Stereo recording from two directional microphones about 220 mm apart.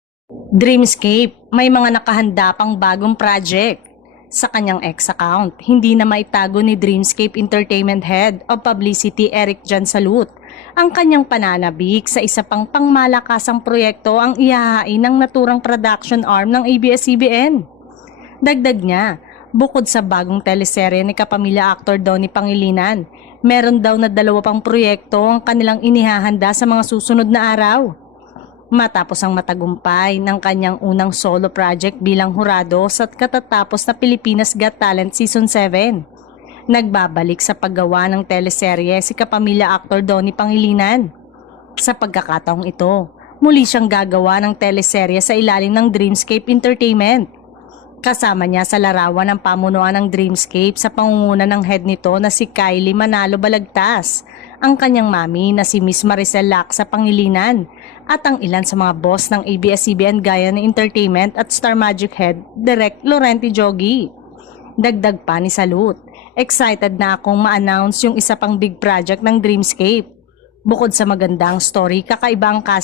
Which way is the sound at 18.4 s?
45° left (ahead or behind).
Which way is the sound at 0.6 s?
40° left (ahead or behind).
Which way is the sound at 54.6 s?
45° left (ahead or behind).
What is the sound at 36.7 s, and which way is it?
A woman's voice, 45° left (ahead or behind).